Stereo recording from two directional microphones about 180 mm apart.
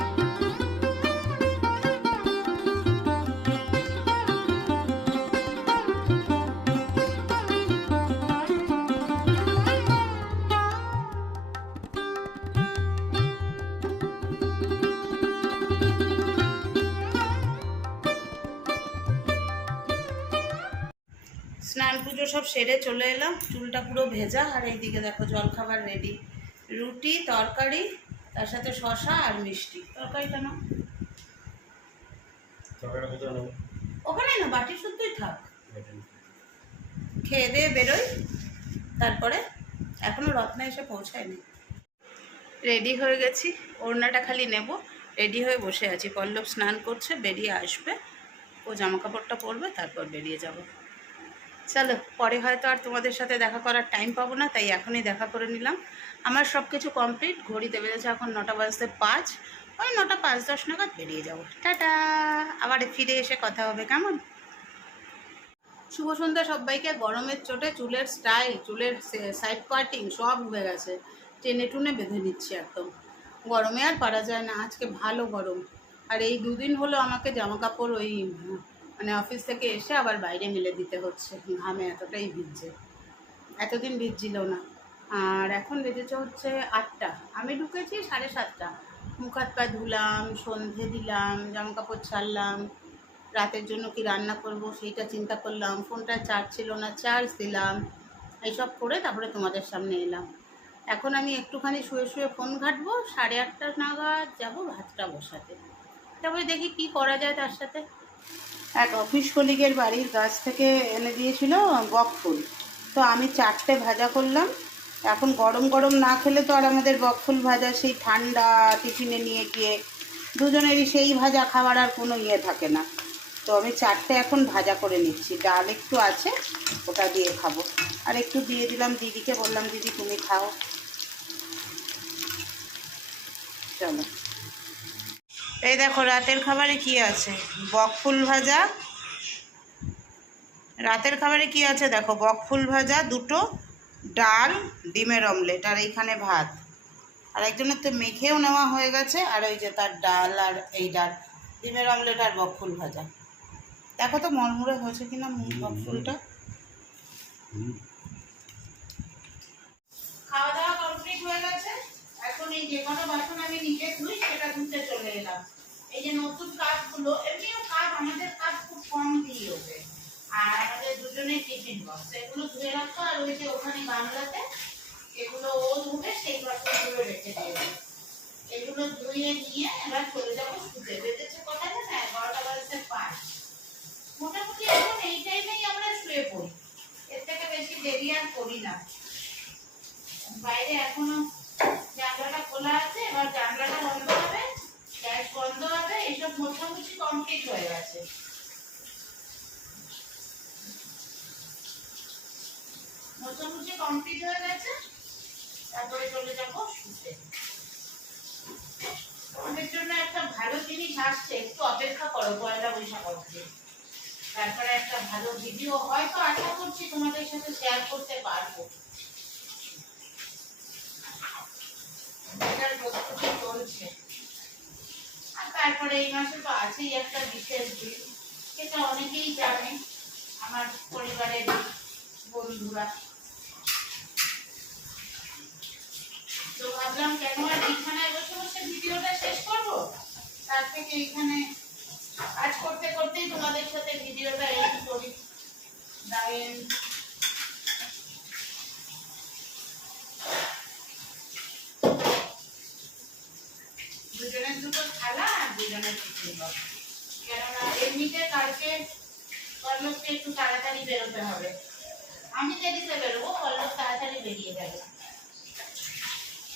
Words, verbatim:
স্নান পুজো সব সেরে চলে এলাম, চুলটা পুরো ভেজা। আর এইদিকে দেখো জলখাবার রেডি, রুটি তরকারি তার সাথে শসা আর মিষ্টি। তরকারিটা না ওখানে না, বাটি শুদ্ধই থাক। খেয়ে দিয়ে বেরোই, তারপরে এখনো রত্না এসে পৌঁছায়নি। রেডি হয়ে গেছি, ওড়নাটা খালি নেব, রেডি হয়ে বসে আছি। পল্লব স্নান করছে, বেরিয়ে আসবে, ও জামা কাপড়টা পরবে, তারপর বেরিয়ে যাব। চলো, পরে হয়তো আর তোমাদের সাথে দেখা করার টাইম পাবো না, তাই এখনই দেখা করে নিলাম। আমার সব কিছু কমপ্লিট, ঘড়িতে বেজেছে এখন নটা বাজতে পাঁচ, ওই নটা পাঁচ দশ নাগাদ বেরিয়ে যাবো। টাটা, আবার ফিরে এসে কথা হবে, কেমন? শুভ সন্ধ্যা সবাইকে। গরমের চোটে চুলের স্টাইল, চুলের সাইড কাটিং সব উবে গেছে, টেনে টুনে বেঁধে নিচ্ছে একদম। গরমে আর পারা যায় না, আজকে ভালো গরম। আর এই দুদিন হলো আমাকে জামা কাপড় ওই মানে অফিস থেকে এসে আবার বাইরে মেলে দিতে হচ্ছে, ঘামে এতটাই ভিজছে, এতদিন ভিজছিল না। আর এখন বেজেছে হচ্ছে আটটা, আমি ঢুকেছি সাড়ে সাতটা। মুখ হাত পা ধুলাম, সন্ধে দিলাম, জামা কাপড় ছাড়লাম, রাতের জন্য কি রান্না করব সেইটা চিন্তা করলাম, ফোনটা চার্জ ছিল না চার্জ দিলাম, এইসব করে তারপরে তোমাদের সামনে এলাম। এখন আমি একটুখানি শুয়ে শুয়ে ফোন ঘাঁটবো, সাড়ে আটটা নাগাদ যাব ভাতটা বসাতে, তারপরে দেখি কি করা যায় তার সাথে। এক অফিস কলিগের বাড়ির গাছ থেকে এনে দিয়েছিল বক ফুল, তো আমি চারটে ভাজা করলাম। এখন গরম গরম না খেলে তো আর আমাদের বক ফুল ভাজা সেই ঠান্ডা টিফিনে নিয়ে গিয়ে দুজনেরই সেই ভাজা খাওয়ার আর কোনো ইয়ে থাকে না, তো আমি চারটে এখন ভাজা করে নিচ্ছি। ডাল একটু আছে, ওটা দিয়ে খাবো। আর একটু দিয়ে দিলাম দিদিকে, বললাম দিদি তুমি খাও। চলো, এই দেখো রাতের খাবারে কি আছে, বকফুল ভাজা। রাতের খাবারে কি আছে দেখো, বকফুল ভাজা দুটো, ডাল, ডিমের অমলেট, আর এইখানে ভাত। আর একজনের তো মেখেও নেওয়া হয়ে গেছে, আর ওই যে তার ডাল আর এই ডাল, ডিমের অমলেট আর বকফুল ভাজা। দেখো তো মরমুড়ে হয়েছে কিনা বকফুলটা। খাওয়া দাওয়া কমপ্লিট হয়ে গেছে, এখন এই যে কোনো বাসন আমি নিজে ধুই সেটা ধুতে চলে এলাম। এই যে নতুন কাপগুলো, এমনিও কাপ আমাদের কাপ খুব কম দিয়ে ওঠে, আর আমাদের দুজনের টিফিন বক্স, এগুলো ধুয়ে রাখবো। আর ওই যে ওখানে গামলাতে এগুলো ও ধুবে, সেই বাসনগুলো রেখে দেবে। এগুলো ধুয়ে নিয়ে এবার চলে যাবো শুতে। বেজেছে কথা না, এগারোটা বাজতে পাঁচ। মোটামুটি এখন এই টাইমেই আমরা শুয়ে পড়ি, এর থেকে বেশি দেরি আর করি না। বাইরে এখনো জানলাটা খোলা আছে, এবার জানলাটা বন্ধ হবে, গ্যাস বন্ধ হবে, এইসব মোটামুটি কমপ্লিট হয়ে গেছে। মোটামুটি কমপ্লিট হয়ে গেছে, তারপরে চলে যাবো শুতে। আমাদের জন্য একটা ভালো জিনিস আসছে, একটু অপেক্ষা করো, পয়লা বৈশাখ অবধি, তারপরে একটা ভালো ভিডিও হয়তো আশা করছি তোমাদের সাথে শেয়ার করতে পারবো। এটার প্রস্তুতি চলছে। আর তারপরে এই মাসে তো আছেই একটা বিশেষ দিন, সেটা অনেকেই জানে, আমার পরিবারের বন্ধুরা। তো ভাবলাম কেন আর বিছানায় বসে বসে ভিডিওটা শেষ করবো, তার থেকে এইখানে কাজ করতে করতেই তোমাদের সাথে ভিডিওটা এডিট করি। দাঁড়িয়ে দুজনের দুটো থালা আর দুজনের টিফিন বক্স, কেননা এমনিতে কালকে পল্লবকে একটু তাড়াতাড়ি বেরোতে হবে। আমি দেরিতে বেরোবো, পল্লব তাড়াতাড়ি বেরিয়ে যাবে।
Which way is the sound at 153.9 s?
10° right (ahead or behind).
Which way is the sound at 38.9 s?
15° right (ahead or behind).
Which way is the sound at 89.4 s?
10° left (ahead or behind).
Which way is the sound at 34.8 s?
25° right (ahead or behind).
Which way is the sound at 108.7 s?
10° right (ahead or behind).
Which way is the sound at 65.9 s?
5° left (ahead or behind).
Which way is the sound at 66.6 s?
Centre (ahead or behind).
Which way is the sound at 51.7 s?
10° left (ahead or behind).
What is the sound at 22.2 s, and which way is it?
A woman's voice, 5° right (ahead or behind).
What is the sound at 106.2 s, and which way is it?
A woman's voice, 5° left (ahead or behind).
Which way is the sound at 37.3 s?
10° right (ahead or behind).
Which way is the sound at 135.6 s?
5° right (ahead or behind).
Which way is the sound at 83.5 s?
5° left (ahead or behind).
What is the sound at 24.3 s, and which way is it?
A woman's voice, 25° right (ahead or behind).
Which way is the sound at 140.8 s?
Centre (ahead or behind).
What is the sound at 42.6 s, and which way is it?
A woman's voice, 5° left (ahead or behind).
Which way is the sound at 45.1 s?
5° left (ahead or behind).